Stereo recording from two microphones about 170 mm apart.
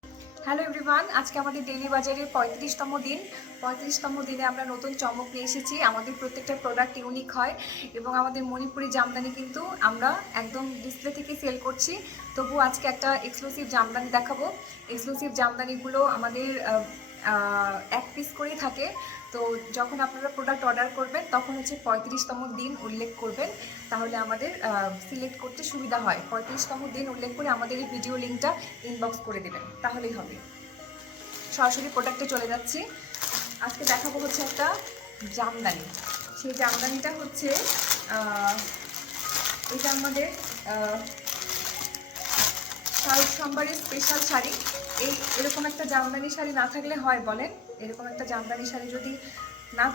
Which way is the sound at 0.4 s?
15° right (ahead or behind).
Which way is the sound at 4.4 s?
15° right (ahead or behind).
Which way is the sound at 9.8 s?
15° right (ahead or behind).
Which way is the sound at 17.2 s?
15° right (ahead or behind).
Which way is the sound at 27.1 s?
15° right (ahead or behind).